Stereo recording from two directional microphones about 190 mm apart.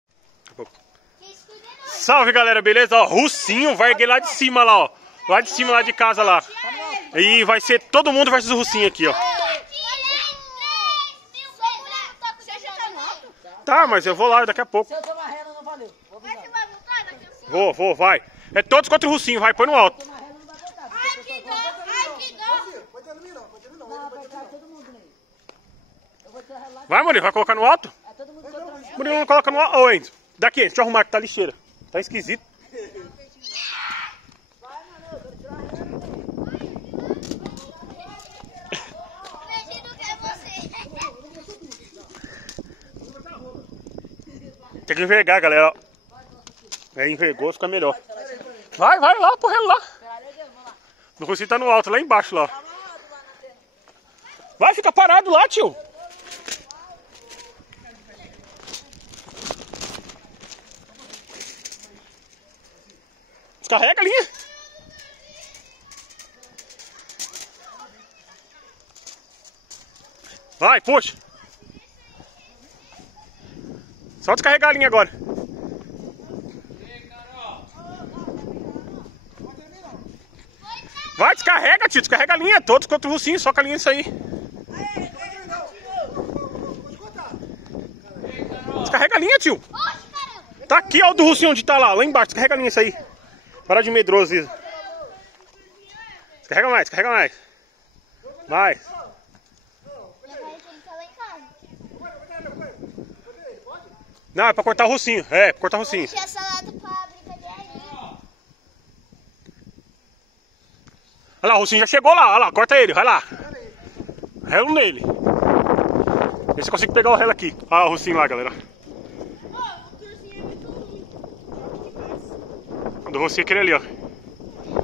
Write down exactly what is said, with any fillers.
Salve, galera, beleza? Ó, Russinho vai erguer lá de cima lá, ó. Lá de cima, lá de casa lá. E vai ser todo mundo versus o Russinho aqui, ó. Tá, mas eu vou lá daqui a pouco. Vou, vou, vai. É todos contra o Russinho, vai, põe no alto. Vai, Murilo, vai colocar no alto? Murilo não coloca no alto. Ô, Enzo, daqui, deixa eu arrumar que tá lixeira. Tá esquisito. Tem que envergar, galera. É, envergou, fica melhor. Vai, vai lá, correndo lá. Não consigo estar no alto, lá embaixo lá. Vai, fica parado lá, tio. Descarrega a linha. Vai, puxa. Só descarregar a linha agora. Vai, descarrega, tio. Descarrega a linha. Todos contra o Russinho. Só com a linha isso aí. Descarrega a linha, tio. Tá aqui, ó, o do Russinho onde tá lá. Lá embaixo. Descarrega a linha isso aí. Para de medroso, Isa. Descarrega mais, descarrega mais. Mais. Não, é pra cortar o Russinho. É, pra cortar o Russinho. Deixa essa lata pra brincadeira. Olha lá, o Russinho já chegou lá. Olha lá, corta ele, vai lá. Relo nele. Vê se eu consigo pegar o relo aqui. Olha o Russinho lá, galera. O do Russinho é aquele ali, ó.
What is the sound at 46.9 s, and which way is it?
Speech, 20° right (ahead or behind).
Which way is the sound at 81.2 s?
15° right (ahead or behind).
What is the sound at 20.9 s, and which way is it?
Children playing, 50° left (ahead or behind).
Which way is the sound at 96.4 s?
15° right (ahead or behind).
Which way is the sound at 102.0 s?
55° left (ahead or behind).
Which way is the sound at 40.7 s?
55° right (ahead or behind).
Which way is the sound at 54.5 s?
45° right (ahead or behind).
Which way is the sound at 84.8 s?
50° right (ahead or behind).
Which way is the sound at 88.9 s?
10° right (ahead or behind).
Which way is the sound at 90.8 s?
20° right (ahead or behind).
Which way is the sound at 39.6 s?
60° right (ahead or behind).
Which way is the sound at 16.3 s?
55° left (ahead or behind).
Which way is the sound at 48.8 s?
5° left (ahead or behind).